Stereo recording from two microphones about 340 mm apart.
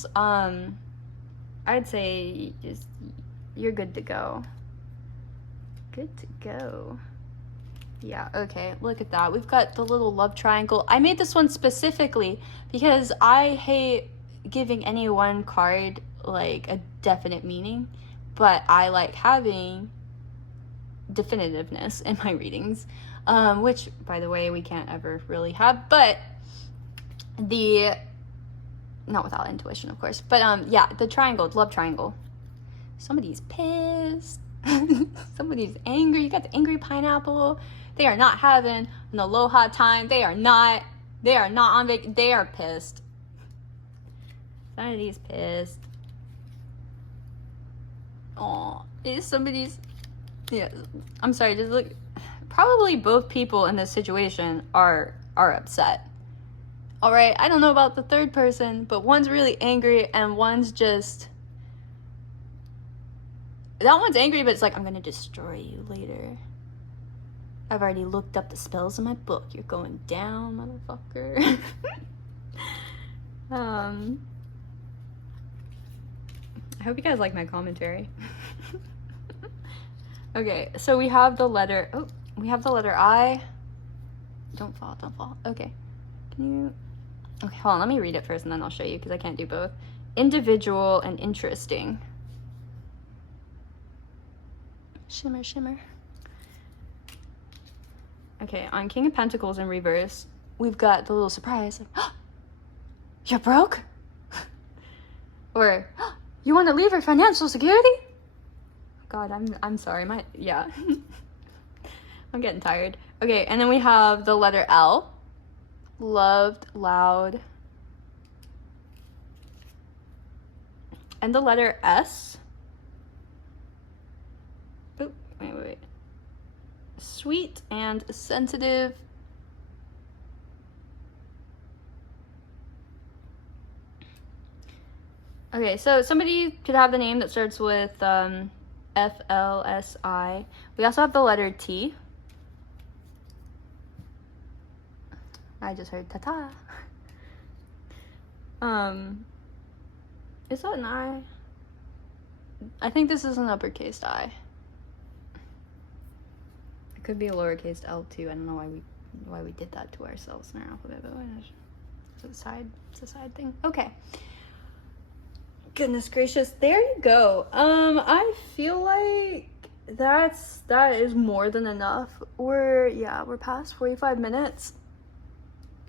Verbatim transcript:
um, I'd say just, you're good to go. Good to go. Yeah, okay, look at that. We've got the little love triangle. I made this one specifically because I hate giving any one card like a definite meaning, but I like having definitiveness in my readings, um, which, by the way, we can't ever really have, but the, not without intuition, of course, but um, yeah, the triangle, love triangle. Somebody's pissed. Somebody's angry. You got the angry pineapple. They are not having an aloha time. They are not, they are not on vac- they are pissed. Somebody's pissed. Oh, is somebody's, yeah, I'm sorry, just look, probably both people in this situation are, are upset. All right, I don't know about the third person, but one's really angry and one's just, that one's angry, but it's like, I'm gonna destroy you later. I've already looked up the spells in my book. You're going down, motherfucker. um, I hope you guys like my commentary. Okay, so we have the letter, oh, we have the letter I. Don't fall, don't fall. Okay, can you, okay, hold on, let me read it first and then I'll show you because I can't do both. Individual and interesting. Shimmer, shimmer. Okay, on King of Pentacles in reverse, we've got the little surprise. Like, oh, you're broke? Or, oh, you want to leave your financial security? God, I'm I'm sorry. My yeah, I'm getting tired. Okay, and then we have the letter L. Loved, loud. And the letter S. Oh, wait, wait, wait. Sweet and sensitive. Okay, so somebody could have the name that starts with um, F L S I. We also have the letter T. I just heard ta-ta. Um, is that an I? I think this is an uppercase I. It could be a lowercase L too. I don't know why we why we did that to ourselves in our alphabet, but it's a side, it's a side thing. Okay. Goodness gracious, there you go. Um, I feel like that's that is more than enough. We're yeah, we're past forty-five minutes.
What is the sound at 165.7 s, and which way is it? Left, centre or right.
A woman's voice, centre.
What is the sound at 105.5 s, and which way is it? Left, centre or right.
Speech, centre.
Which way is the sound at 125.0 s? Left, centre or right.
Centre.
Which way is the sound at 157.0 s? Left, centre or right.
Left.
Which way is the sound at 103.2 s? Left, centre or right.
Centre.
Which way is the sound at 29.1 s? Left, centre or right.
Centre.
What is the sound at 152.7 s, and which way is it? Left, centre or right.
A woman's voice, centre.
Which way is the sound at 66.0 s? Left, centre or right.
Centre.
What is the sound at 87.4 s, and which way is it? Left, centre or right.
A woman's voice, centre.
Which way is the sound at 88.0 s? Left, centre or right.
Centre.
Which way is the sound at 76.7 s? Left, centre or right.
Left.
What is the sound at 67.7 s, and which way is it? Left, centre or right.
A woman's voice, centre.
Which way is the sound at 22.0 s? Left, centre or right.
Centre.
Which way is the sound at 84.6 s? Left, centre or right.
Centre.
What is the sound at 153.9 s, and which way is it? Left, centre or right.
A woman's voice, centre.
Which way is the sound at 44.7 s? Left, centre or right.
Centre.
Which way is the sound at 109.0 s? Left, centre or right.
Centre.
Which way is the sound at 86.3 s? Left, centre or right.
Centre.